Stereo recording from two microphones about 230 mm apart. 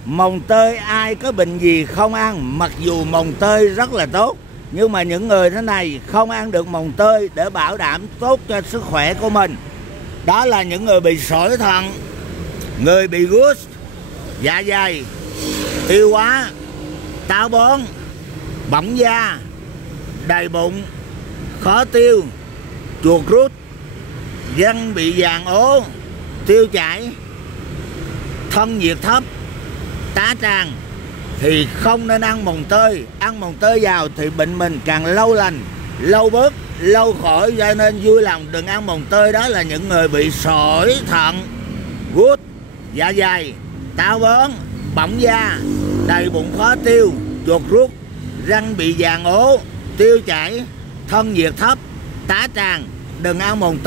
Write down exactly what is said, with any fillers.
Mồng tơi ai có bệnh gì không ăn, mặc dù mồng tơi rất là tốt. Nhưng mà những người thế này không ăn được mồng tơi để bảo đảm tốt cho sức khỏe của mình. Đó là những người bị sỏi thận, người bị gút, dạ dày, tiêu hóa, táo bón, bỏng da, đầy bụng, khó tiêu, chuột rút, răng bị vàng ố, tiêu chảy, thân nhiệt thấp, tá tràng thì không nên ăn mồng tơi. Ăn mồng tơi vào thì bệnh mình càng lâu lành, lâu bớt, lâu khỏi, cho nên vui lòng đừng ăn mồng tơi. Đó là những người bị sỏi thận, gút, dạ dày, táo bón, bỏng da, đầy bụng khó tiêu, chuột rút, răng bị vàng ố, tiêu chảy, thân nhiệt thấp, tá tràng. Đừng ăn mồng tơi.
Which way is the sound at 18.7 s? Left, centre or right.
Right.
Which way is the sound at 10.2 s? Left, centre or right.
Right.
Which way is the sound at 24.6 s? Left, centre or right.
Right.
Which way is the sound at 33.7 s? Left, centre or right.
Centre.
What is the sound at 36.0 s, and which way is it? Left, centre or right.
Speech, right.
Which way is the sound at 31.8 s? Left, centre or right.
Right.